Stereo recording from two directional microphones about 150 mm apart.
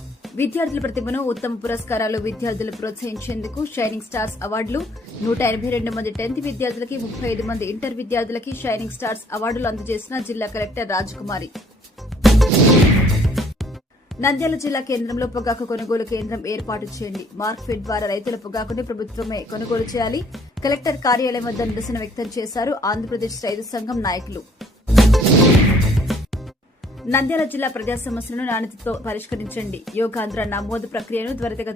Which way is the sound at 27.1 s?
15° left (ahead or behind).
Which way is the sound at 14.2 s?
20° left (ahead or behind).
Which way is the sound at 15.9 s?
20° left (ahead or behind).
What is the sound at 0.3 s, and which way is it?
A woman's voice, 15° left (ahead or behind).